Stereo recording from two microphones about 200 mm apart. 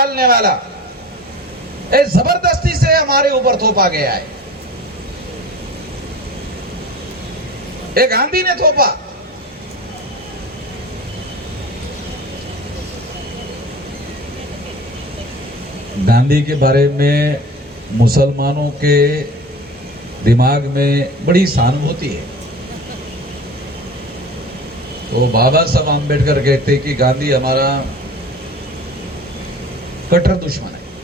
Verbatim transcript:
डालने वाला जबरदस्ती से हमारे ऊपर थोपा गया है। ये गांधी ने थोपा। गांधी के बारे में मुसलमानों के दिमाग में बड़ी सहानुभूति है। तो बाबा साहब आम्बेडकर कहते कि गांधी हमारा कट्टर दुश्मन है।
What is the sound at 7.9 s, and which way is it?
A man's voice, 50° right (ahead or behind).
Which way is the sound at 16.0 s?
50° right (ahead or behind).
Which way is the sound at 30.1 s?
50° right (ahead or behind).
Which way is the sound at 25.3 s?
50° right (ahead or behind).